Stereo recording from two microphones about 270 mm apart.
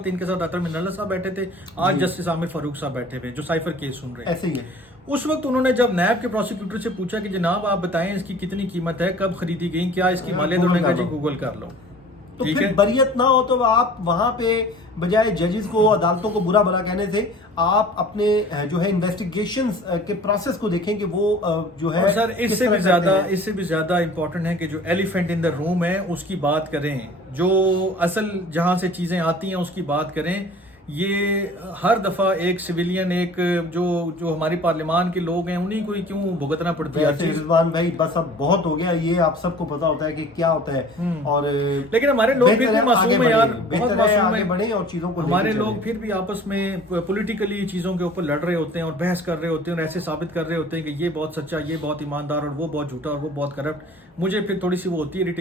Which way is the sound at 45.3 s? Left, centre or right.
Centre.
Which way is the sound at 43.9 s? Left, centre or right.
Centre.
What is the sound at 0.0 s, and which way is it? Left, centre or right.
Speech, centre.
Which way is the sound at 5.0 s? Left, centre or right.
Centre.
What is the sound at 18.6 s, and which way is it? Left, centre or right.
Speech, centre.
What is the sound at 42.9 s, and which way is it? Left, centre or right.
A man's voice, centre.